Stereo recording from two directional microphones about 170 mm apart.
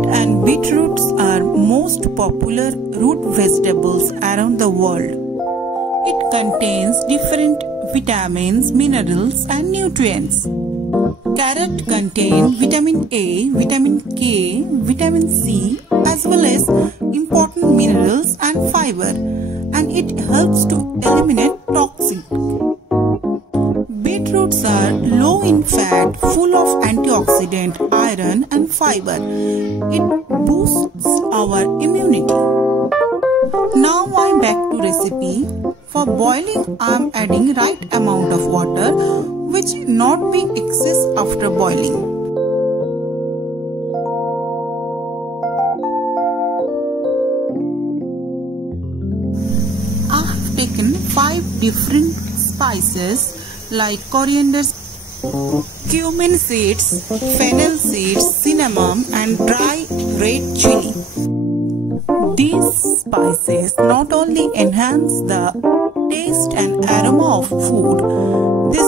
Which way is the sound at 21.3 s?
50° right (ahead or behind).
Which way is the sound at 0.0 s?
45° right (ahead or behind).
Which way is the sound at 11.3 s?
35° right (ahead or behind).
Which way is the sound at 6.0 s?
35° right (ahead or behind).